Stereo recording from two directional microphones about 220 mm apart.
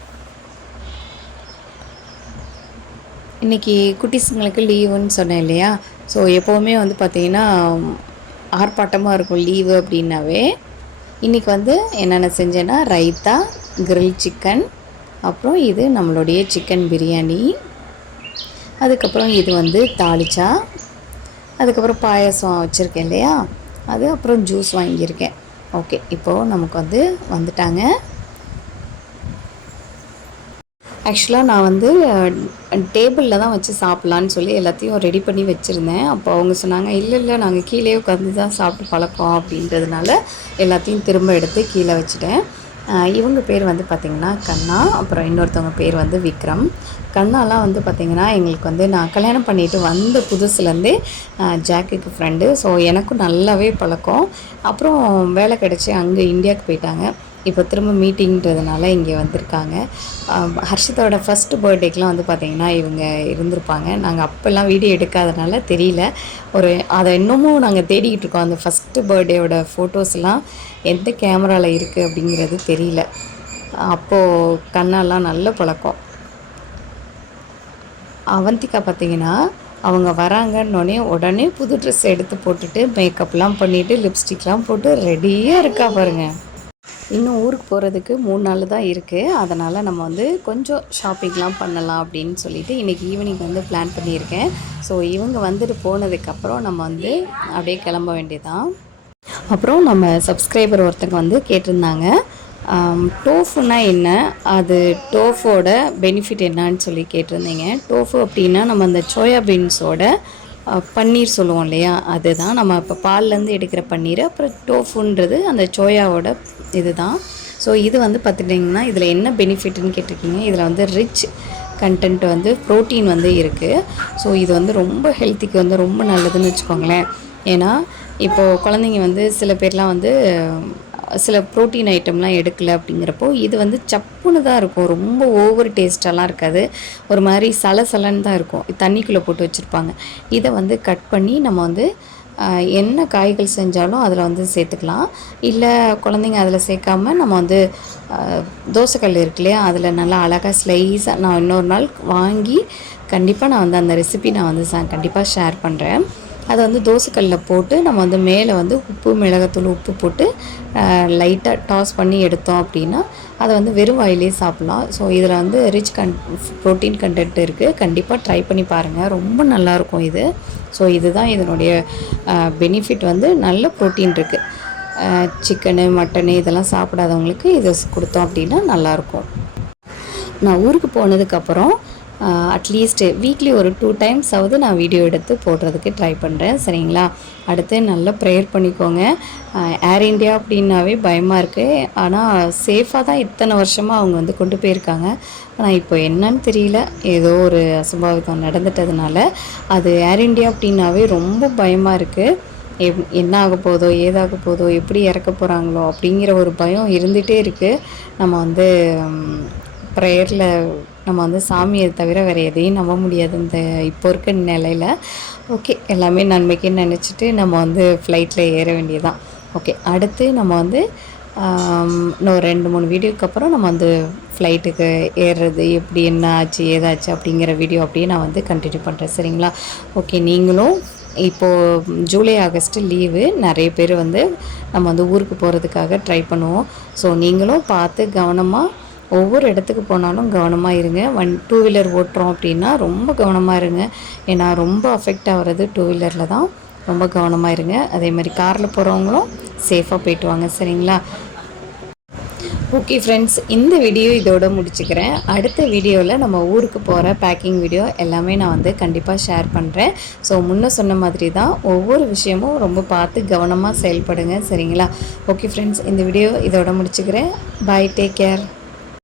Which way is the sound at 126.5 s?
45° left (ahead or behind).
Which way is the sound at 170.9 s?
45° left (ahead or behind).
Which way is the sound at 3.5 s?
40° left (ahead or behind).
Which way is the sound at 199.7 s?
40° left (ahead or behind).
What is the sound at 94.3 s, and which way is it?
Speech, 35° left (ahead or behind).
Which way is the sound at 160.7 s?
40° left (ahead or behind).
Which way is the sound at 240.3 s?
40° left (ahead or behind).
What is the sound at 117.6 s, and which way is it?
A woman's voice, 45° left (ahead or behind).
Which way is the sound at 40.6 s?
35° left (ahead or behind).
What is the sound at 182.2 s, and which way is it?
A woman's voice, 40° left (ahead or behind).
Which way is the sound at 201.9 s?
40° left (ahead or behind).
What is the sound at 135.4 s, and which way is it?
A woman's voice, 45° left (ahead or behind).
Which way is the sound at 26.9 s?
35° left (ahead or behind).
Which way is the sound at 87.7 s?
40° left (ahead or behind).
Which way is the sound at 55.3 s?
40° left (ahead or behind).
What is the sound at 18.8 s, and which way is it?
A woman's voice, 35° left (ahead or behind).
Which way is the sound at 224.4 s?
40° left (ahead or behind).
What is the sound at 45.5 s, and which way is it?
A woman's voice, 35° left (ahead or behind).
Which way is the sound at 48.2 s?
35° left (ahead or behind).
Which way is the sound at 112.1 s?
45° left (ahead or behind).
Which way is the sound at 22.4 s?
35° left (ahead or behind).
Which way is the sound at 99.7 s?
40° left (ahead or behind).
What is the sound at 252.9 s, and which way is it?
A woman's voice, 40° left (ahead or behind).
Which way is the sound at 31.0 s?
40° left (ahead or behind).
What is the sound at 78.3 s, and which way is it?
A woman's voice, 35° left (ahead or behind).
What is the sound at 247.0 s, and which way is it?
A woman's voice, 40° left (ahead or behind).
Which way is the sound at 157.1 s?
40° left (ahead or behind).